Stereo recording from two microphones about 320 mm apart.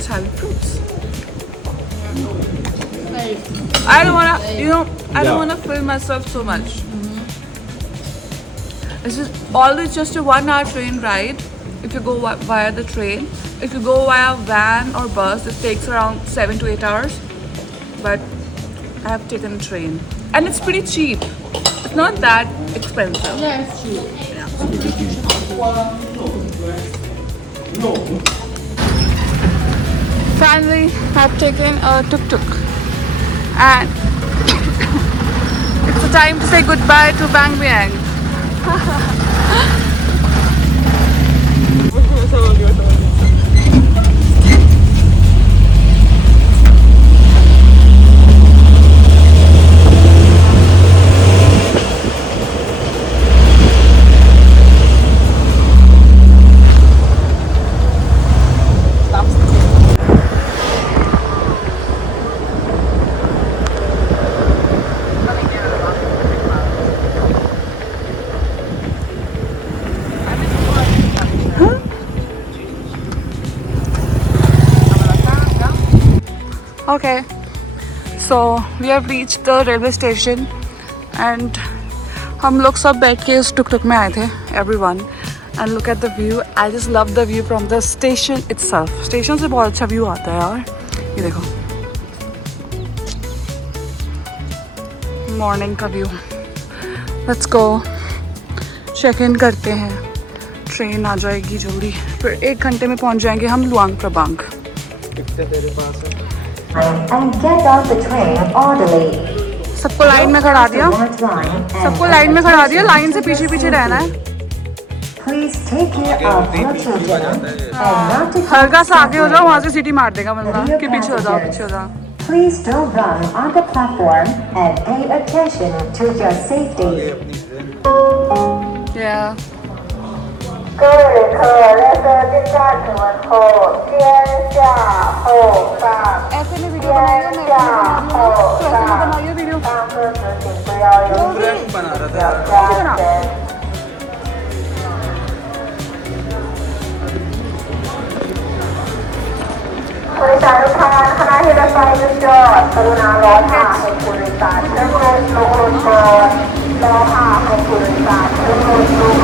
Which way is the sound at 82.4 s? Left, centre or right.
Centre.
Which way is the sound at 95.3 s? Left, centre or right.
Centre.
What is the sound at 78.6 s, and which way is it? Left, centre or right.
Speech, centre.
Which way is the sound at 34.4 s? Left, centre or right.
Centre.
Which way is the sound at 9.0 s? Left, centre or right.
Centre.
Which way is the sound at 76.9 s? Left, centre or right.
Centre.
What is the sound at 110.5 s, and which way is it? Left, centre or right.
A woman's voice, centre.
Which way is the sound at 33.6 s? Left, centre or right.
Centre.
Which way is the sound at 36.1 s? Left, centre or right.
Centre.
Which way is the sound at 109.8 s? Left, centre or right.
Centre.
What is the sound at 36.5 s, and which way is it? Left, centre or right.
Speech, centre.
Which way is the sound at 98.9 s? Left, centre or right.
Centre.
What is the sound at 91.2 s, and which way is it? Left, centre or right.
Speech, centre.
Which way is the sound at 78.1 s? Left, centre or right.
Centre.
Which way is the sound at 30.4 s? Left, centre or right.
Right.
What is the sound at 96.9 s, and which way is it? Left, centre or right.
Music, centre.